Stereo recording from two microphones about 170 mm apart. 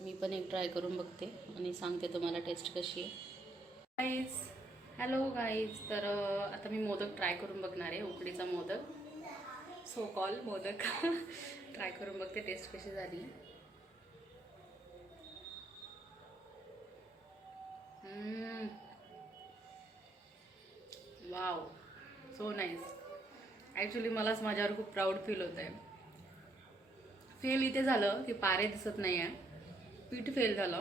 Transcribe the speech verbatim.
मी पण एक ट्राय करून बघते आणि सांगते तुम्हाला टेस्ट कशी आहे. गाईज हॅलो गाईज, तर आता मी मोदक ट्राय करून बघणार आहे. उकडीचा modak, so call modak try करून बघते टेस्ट कशी झाली. Wow, so nice. ॲक्च्युली मलाच माझ्यावर खूप प्राऊड फील होत आहे. फेल इथे झालं की पारे दिसत नाही आहे, पीठ फेल झालं.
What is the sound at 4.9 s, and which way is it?
A woman's voice, 10° left (ahead or behind).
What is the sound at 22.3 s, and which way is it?
Speech, 15° left (ahead or behind).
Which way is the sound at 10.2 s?
10° left (ahead or behind).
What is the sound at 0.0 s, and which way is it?
A woman's voice, centre (ahead or behind).